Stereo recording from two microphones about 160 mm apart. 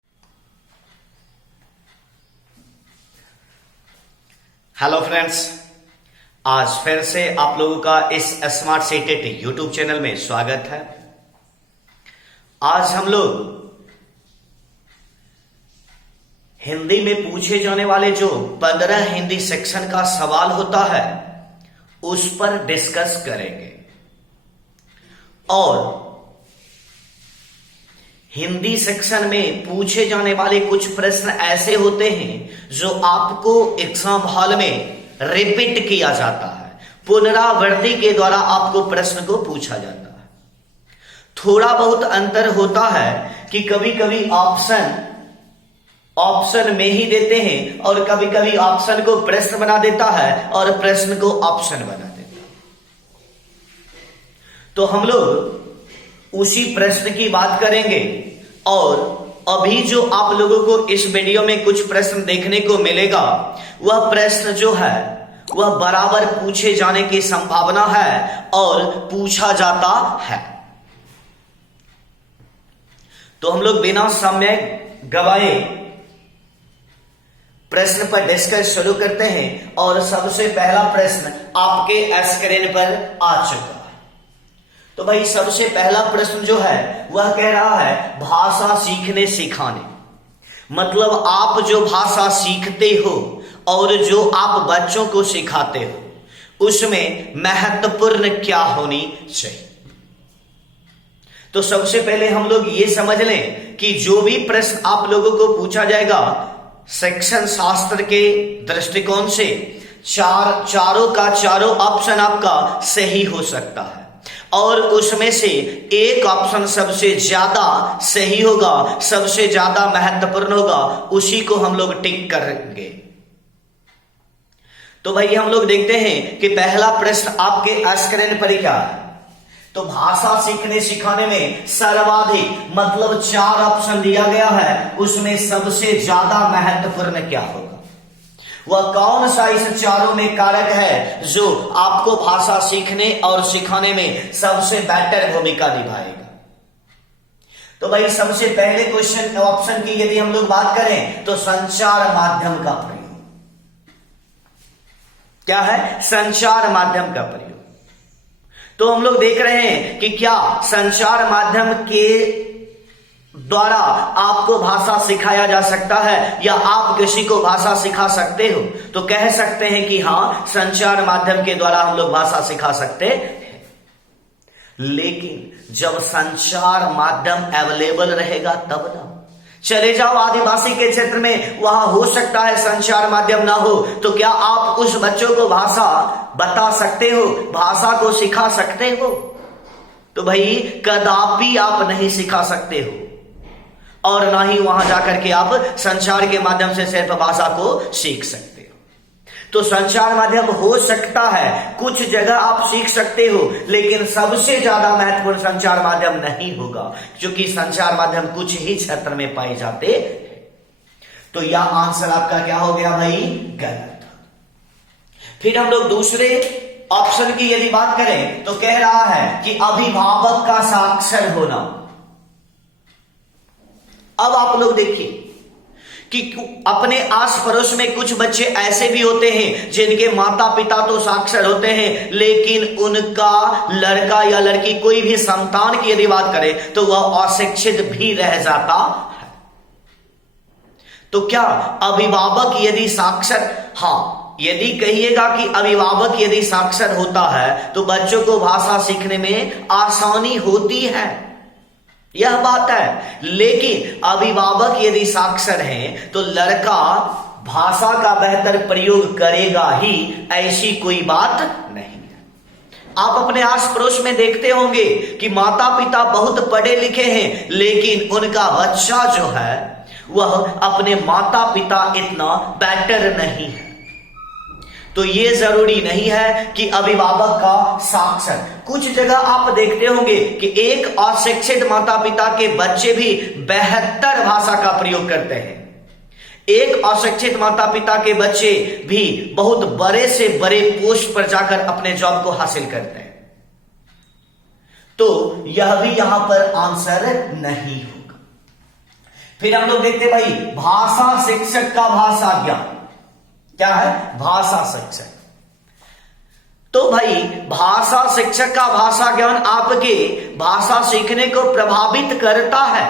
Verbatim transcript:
Hello friends, आज फिर से आप लोगों का इस smart C TET YouTube channel में स्वागत है। आज हम लोग हिंदी में पूछे जाने वाले जो पंद्रह हिंदी सेक्शन का सवाल होता है उस पर डिस्कस करेंगे और हिंदी सेक्शन में पूछे जाने वाले कुछ प्रश्न ऐसे होते हैं जो आपको एग्जाम हॉल में रिपीट किया जाता है, पुनरावृत्ति के द्वारा आपको प्रश्न को पूछा जाता है। थोड़ा बहुत अंतर होता है कि कभी कभी ऑप्शन ऑप्शन में ही देते हैं और कभी कभी ऑप्शन को प्रश्न बना देता है और प्रश्न को ऑप्शन बना देता है। तो हम लोग उसी प्रश्न की बात करेंगे और अभी जो आप लोगों को इस वीडियो में कुछ प्रश्न देखने को मिलेगा वह प्रश्न जो है वह बराबर पूछे जाने की संभावना है और पूछा जाता है। तो हम लोग बिना समय गवाए प्रश्न पर डिस्कस शुरू करते हैं और सबसे पहला प्रश्न आपके स्क्रीन पर आ चुका है। तो भाई सबसे पहला प्रश्न जो है वह कह रहा है भाषा सीखने सिखाने, मतलब आप जो भाषा सीखते हो और जो आप बच्चों को सिखाते हो उसमें महत्वपूर्ण क्या होनी चाहिए। तो सबसे पहले हम लोग ये समझ लें कि जो भी प्रश्न आप लोगों को पूछा जाएगा शिक्षण शास्त्र के दृष्टिकोण से चार चारों का चारों ऑप्शन आपका सही हो सकता है और उसमें से एक ऑप्शन सबसे ज्यादा सही होगा, सबसे ज्यादा महत्वपूर्ण होगा, उसी को हम लोग टिक करेंगे। तो भाई हम लोग देखते हैं कि पहला प्रश्न आपके स्क्रीन पर क्या है। तो भाषा सीखने सिखाने में सर्वाधिक मतलब चार ऑप्शन दिया गया है, उसमें सबसे ज्यादा महत्वपूर्ण क्या होगा, वह कौन सा इस चारों में कारक है जो आपको भाषा सीखने और सिखाने में सबसे बेटर भूमिका निभाएगा। तो भाई सबसे पहले क्वेश्चन ऑप्शन की यदि हम लोग बात करें तो संचार माध्यम का प्रयोग। क्या है? संचार माध्यम का प्रयोग। तो हम लोग देख रहे हैं कि क्या संचार माध्यम के द्वारा आपको भाषा सिखाया जा सकता है या आप किसी को भाषा सिखा सकते हो। तो कह सकते हैं कि हाँ, संचार माध्यम के द्वारा हम लोग भाषा सिखा सकते हैं। लेकिन जब संचार माध्यम अवेलेबल रहेगा तब ना। चले जाओ आदिवासी के क्षेत्र में, वहां हो सकता है संचार माध्यम ना हो, तो क्या आप उस बच्चों को भाषा बता सकते हो, भाषा को सिखा सकते हो? तो भाई कदापि आप नहीं सिखा सकते हो, और ना ही वहां जाकर के आप संचार के माध्यम से सिर्फ भाषा को सीख सकते हो। तो संचार माध्यम हो सकता है कुछ जगह आप सीख सकते हो, लेकिन सबसे ज्यादा महत्वपूर्ण संचार माध्यम नहीं होगा, क्योंकि संचार माध्यम कुछ ही क्षेत्र में पाए जाते हैं। तो यह आंसर आपका क्या हो गया भाई? गलत। फिर हम लोग दूसरे ऑप्शन की यदि बात करें तो कह रहा है कि अभिभावक का साक्षर होना। अब आप लोग देखिए कि अपने आस पड़ोस में कुछ बच्चे ऐसे भी होते हैं जिनके माता पिता तो साक्षर होते हैं, लेकिन उनका लड़का या लड़की, कोई भी संतान की यदि बात करें तो वह अशिक्षित भी रह जाता है। तो क्या अभिभावक यदि साक्षर, हाँ, यदि कहिएगा कि अभिभावक यदि साक्षर होता है तो बच्चों को भाषा सीखने में आसानी होती है, यह बात है। लेकिन अभिभावक यदि साक्षर हैं तो लड़का भाषा का बेहतर प्रयोग करेगा ही, ऐसी कोई बात नहीं है। आप अपने आस पड़ोस में देखते होंगे कि माता पिता बहुत पढ़े लिखे हैं, लेकिन उनका बच्चा जो है वह अपने माता पिता इतना बेटर नहीं है। तो ये जरूरी नहीं है कि अभिभावक का साक्षर, कुछ जगह आप देखते होंगे कि एक अशिक्षित माता पिता के बच्चे भी बेहतर भाषा का प्रयोग करते हैं, एक अशिक्षित माता पिता के बच्चे भी बहुत बड़े से बड़े पोस्ट पर जाकर अपने जॉब को हासिल करते हैं। तो यह भी यहां पर आंसर नहीं होगा। फिर हम लोग देखते भाई भाषा शिक्षक का भाषा ज्ञान क्या है? भाषा शिक्षक। तो भाई भाषा शिक्षक का भाषा ज्ञान आपके भाषा सीखने को प्रभावित करता है,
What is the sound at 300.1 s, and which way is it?
A man's voice, 15° left (ahead or behind).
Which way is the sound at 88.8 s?
10° left (ahead or behind).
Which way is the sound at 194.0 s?
10° left (ahead or behind).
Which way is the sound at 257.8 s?
15° left (ahead or behind).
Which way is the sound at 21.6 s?
10° left (ahead or behind).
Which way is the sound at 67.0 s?
5° left (ahead or behind).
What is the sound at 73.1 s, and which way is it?
A man's voice, centre (ahead or behind).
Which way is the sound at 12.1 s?
5° left (ahead or behind).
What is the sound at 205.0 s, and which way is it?
A man's voice, 15° left (ahead or behind).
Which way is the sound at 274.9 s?
Centre (ahead or behind).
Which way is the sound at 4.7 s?
5° right (ahead or behind).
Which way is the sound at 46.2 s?
10° left (ahead or behind).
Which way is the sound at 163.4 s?
15° left (ahead or behind).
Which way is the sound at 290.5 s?
5° left (ahead or behind).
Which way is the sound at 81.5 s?
35° left (ahead or behind).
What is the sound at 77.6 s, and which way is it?
Speech, 20° left (ahead or behind).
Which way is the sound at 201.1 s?
10° left (ahead or behind).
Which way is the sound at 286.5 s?
5° left (ahead or behind).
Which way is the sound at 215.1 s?
35° left (ahead or behind).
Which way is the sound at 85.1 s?
35° left (ahead or behind).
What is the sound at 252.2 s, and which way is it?
A man's voice, 5° left (ahead or behind).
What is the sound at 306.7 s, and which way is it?
A man's voice, 5° left (ahead or behind).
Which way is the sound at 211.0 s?
10° left (ahead or behind).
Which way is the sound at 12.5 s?
5° left (ahead or behind).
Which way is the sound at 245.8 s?
5° left (ahead or behind).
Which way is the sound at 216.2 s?
45° left (ahead or behind).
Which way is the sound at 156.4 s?
10° left (ahead or behind).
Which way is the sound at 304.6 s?
20° left (ahead or behind).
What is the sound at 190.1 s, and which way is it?
A woman's voice, 5° left (ahead or behind).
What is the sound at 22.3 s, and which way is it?
Speech, 10° left (ahead or behind).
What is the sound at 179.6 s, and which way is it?
A woman's voice, 5° left (ahead or behind).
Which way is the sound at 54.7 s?
5° left (ahead or behind).